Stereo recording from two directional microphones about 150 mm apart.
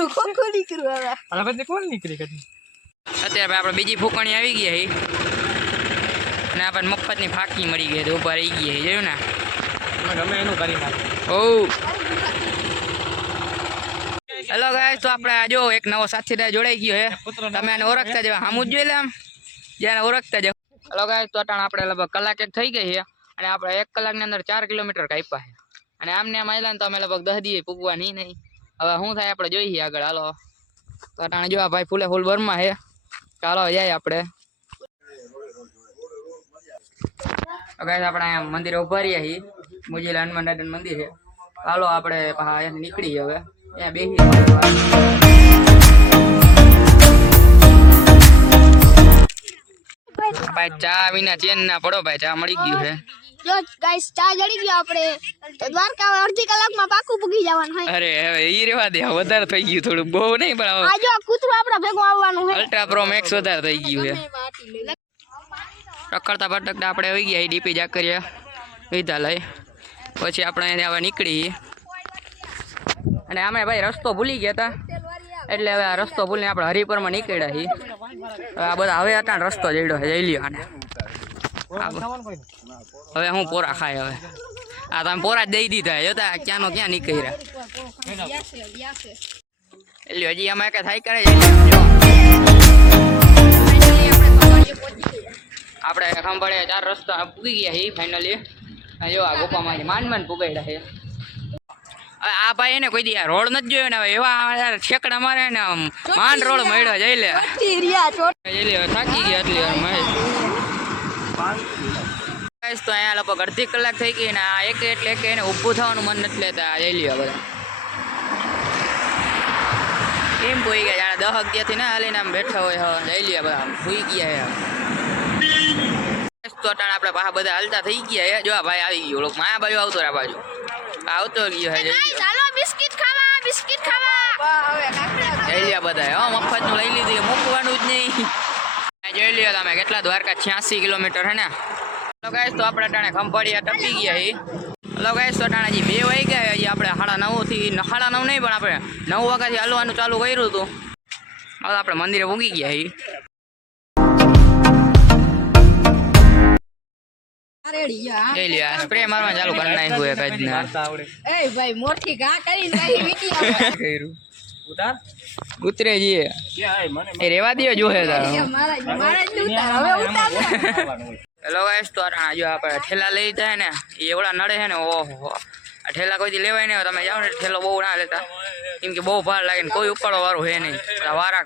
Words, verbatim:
ખોખો નીકળ્યો હવે આ પછી કોણ નીકળી કદી અત્યારે આપણે બીજી ફૂકણી આવી ગઈ હે ને આપણને મફતની ફાકી મળી ગઈ તો ઉભા રહી ગઈ જોયું ને ગમે એનું કરી નાખે ઓ હેલો ગાઈસ તો આપણે જો એક નવો સાથીદાર જોડાઈ ગયો હે તમે આને ઓળખતા જાવ હામું જ જોઈ લે આમ જેને ઓળખતા જાવ હેલો ગાઈસ તો અટાણ આપણે લગભગ કલાક એક થઈ ગઈ છે અને આપણે એક કલાકની અંદર ચાર કિલોમીટર કાપ્યા છે અને આમને આમ આવેલા ને તો અમે લગભગ દસ દીએ પૂગવા નહીં નહીં હવે શું થાય આપણે જોઈએ આગળ હાલો તો અટાણે જો આ ભાઈ ફૂલે ફૂલ બરમાં છે ચાલો જાય આપણે ગાઈસ આપણે અહીંયા મંદિરે ઉભા રહ્યા છીએ મુજીલા હનુમાન દાદાનું મંદિર છે ચાલો આપણે હા નીકળી હવે અહીંયા બેસી ભાઈ ચા વિના ચેન ના પડો ભાઈ ચા મળી ગયું છે જો ગાઈસ ચા જડી ગયો આપણે દ્વારકા અડધી કલાકમાં પાકું પૂગી જવાનું છે અરે હવે ઈ રેવા દે વધારે થઈ ગયું થોડું બહુ નહીં પણ આ જો કૂતરું આપડા ભેગો આવવાનું છે અલ્ટ્રા પ્રો મેક્સ વધારે થઈ ગયું છે રખડતા ભટકતા આપણે આવી ગયા ડીપી જાકરિયા વિદ્યાલય પછી આપણે હવે નીકળી અને અમે ભાઈ રસ્તો ભૂલી ગયા હતા એટલે હવે આ રસ્તો ભૂલીને આપણે હરિપુરમાં નીકળ્યા છીએ આ બધા હવે અટાણ રસ્તો જડ્યો છે જઈ લ્યો આને હવે હું પોરા ખાય હવે આ તમે પોરા જ દઈ દીધા જોતા ક્યાંનો ક્યાં નીકળ્યા લ્યો હજી અમે કે થાય કરે આપણે ખંભાળે ચાર રસ્તા પૂગી ગયા છીએ ફાઇનલી જો આ ગોપામાં માન માન પુગાડ્યા છે હવે આ ભાઈ એને કોઈ દી આ રોડ નથી જોયો ને હવે એવા ઠેકડા મારે ને આમ માન રોડ મળ્યો જઈ લે જઈ લે થાકી ગયા એટલી ગાઈસ તો અહીંયા લગભગ અડધી કલાક થઈ ગઈ ને આ એક એટલે એક એને ઊભું થવાનું મન નથી લેતા જઈ લ્યો બધા કેમ પોઈ ગયા જાણે દહ અગિયારથી ના હાલીને આમ બેઠા હોય હવે જઈ લ્યો બધા ભૂઈ ગયા તો અટાણે આપણે પાછા બધા હાલતા થઈ ગયા જો આ ભાઈ આવી ગયો માયા બાજુ આવતો રા બાજુ આવતો ગયો હે ચાલો બિસ્કિટ ખાવા બિસ્કિટ ખાવા જઈ લ્યા બધા હો મફત નું લઈ લીધી મૂકવાનું જ નહીં જોઈ લ્યો તમે કેટલા દ્વારકા છ્યાસી કિલોમીટર હે ને હલો ગાઈસ તો આપણે અટાણે ખંભાળિયા ટપી ગયા હી હલો ગાઈસ તો અટાણે હજી બે વાગી ગયા હજી આપણે સાડા નવ થી સાડા નવ નહીં પણ આપણે નવ વાગ્યાથી હાલવાનું ચાલુ કર્યું હતું હવે આપણે મંદિરે પૂગી ગયા હી સ્પ્રે મારવા ચાલુ કરી નાખ્યું એક જ ના એ ભાઈ મોટી ઘા કરીને ભાઈ વીટી કર્યું ઉતાર ઉતરે જી એ રેવા દિયો જોહે તારા મારા મારા જ ઉતાર હવે ઉતાર હેલો ગાઈસ તો આ જો આપણે ઠેલા લઈ જાય ને એવડા નડે છે ને ઓહો આ ઠેલા કોઈથી લેવાય નહીં તમે જાઓ ને ઠેલો બહુ ના લેતા કેમ કે બહુ ભાર લાગે ને કોઈ ઉપાડવા વાળું હે નહીં વારા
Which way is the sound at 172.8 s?
5° left (ahead or behind).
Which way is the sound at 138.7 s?
50° right (ahead or behind).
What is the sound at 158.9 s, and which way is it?
Speech, 5° left (ahead or behind).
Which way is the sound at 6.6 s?
5° left (ahead or behind).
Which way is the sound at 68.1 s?
10° left (ahead or behind).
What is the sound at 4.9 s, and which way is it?
Vehicle, 80° left.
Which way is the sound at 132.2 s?
15° right (ahead or behind).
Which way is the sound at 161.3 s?
55° left (ahead or behind).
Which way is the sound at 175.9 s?
5° right (ahead or behind).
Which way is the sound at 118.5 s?
40° right (ahead or behind).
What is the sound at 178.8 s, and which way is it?
Speech, 5° right (ahead or behind).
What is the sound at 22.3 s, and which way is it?
Speech, 5° right (ahead or behind).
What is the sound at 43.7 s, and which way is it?
Music, 40° left (ahead or behind).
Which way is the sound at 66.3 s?
Centre (ahead or behind).